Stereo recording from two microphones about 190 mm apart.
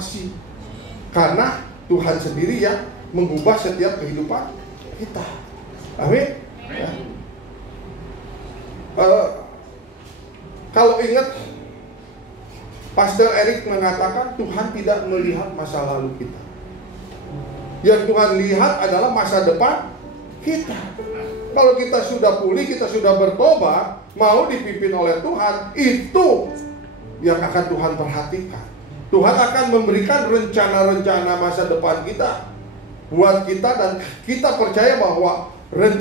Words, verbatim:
Karena Tuhan sendiri yang mengubah setiap kehidupan kita. Amin. Ya. Uh, kalau ingat, Pastor Eric mengatakan Tuhan tidak melihat masa lalu kita. Yang Tuhan lihat adalah masa depan kita. Kalau kita sudah pulih, kita sudah bertobat, mau dipimpin oleh Tuhan, itu yang akan Tuhan perhatikan. Tuhan akan memberikan rencana-rencana masa depan kita buat kita, dan kita percaya bahwa rencana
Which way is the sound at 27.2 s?
45° left (ahead or behind).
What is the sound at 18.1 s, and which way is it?
A man's voice, 45° left (ahead or behind).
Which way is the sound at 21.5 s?
45° left (ahead or behind).